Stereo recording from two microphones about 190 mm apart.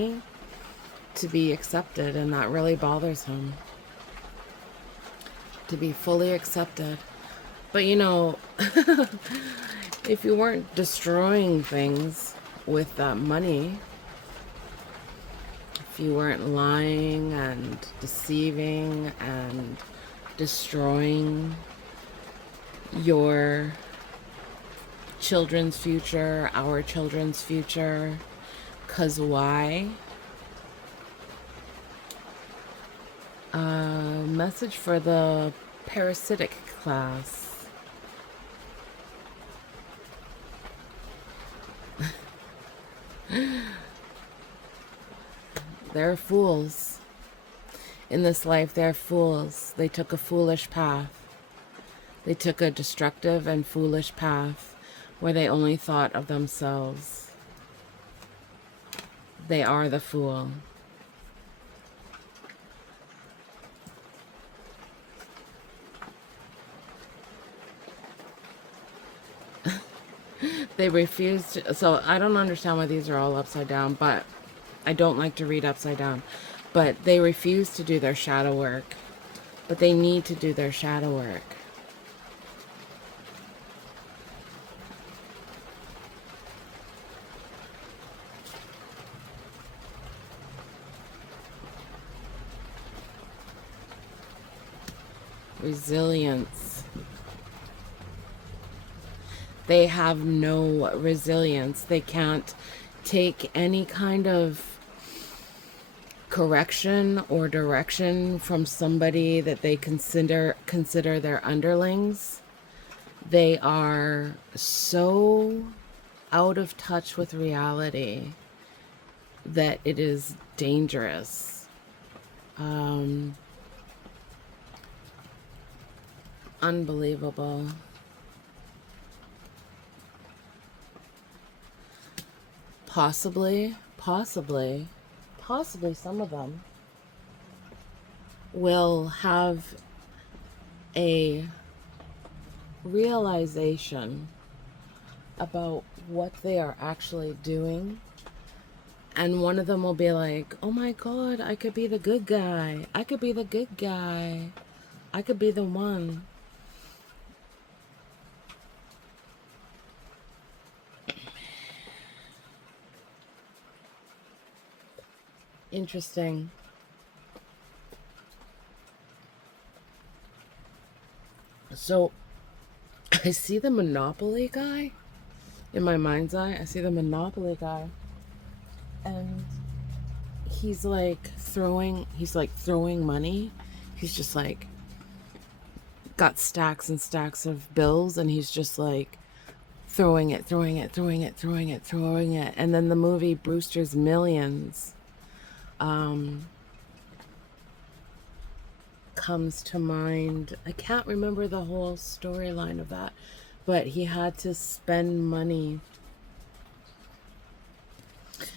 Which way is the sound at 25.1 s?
65° left (ahead or behind).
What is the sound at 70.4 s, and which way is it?
Speech, 65° left (ahead or behind).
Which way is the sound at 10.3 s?
55° left (ahead or behind).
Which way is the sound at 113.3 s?
55° left (ahead or behind).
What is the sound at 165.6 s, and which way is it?
A woman's voice, 45° left (ahead or behind).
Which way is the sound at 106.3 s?
55° left (ahead or behind).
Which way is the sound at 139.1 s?
40° left (ahead or behind).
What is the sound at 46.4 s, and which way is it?
Speech, 55° left (ahead or behind).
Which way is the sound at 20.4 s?
65° left (ahead or behind).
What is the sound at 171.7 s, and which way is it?
Speech, 40° left (ahead or behind).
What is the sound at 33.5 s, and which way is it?
Speech, 65° left (ahead or behind).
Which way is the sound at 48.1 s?
60° left (ahead or behind).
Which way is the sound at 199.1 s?
40° left (ahead or behind).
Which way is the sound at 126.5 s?
65° left (ahead or behind).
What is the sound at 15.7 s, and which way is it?
Speech, 55° left (ahead or behind).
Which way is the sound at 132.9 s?
60° left (ahead or behind).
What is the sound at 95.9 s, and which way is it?
Speech, 60° left (ahead or behind).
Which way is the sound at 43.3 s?
60° left (ahead or behind).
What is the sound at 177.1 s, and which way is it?
Speech, 30° left (ahead or behind).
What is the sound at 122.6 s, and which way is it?
Speech, 50° left (ahead or behind).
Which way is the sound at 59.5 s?
65° left (ahead or behind).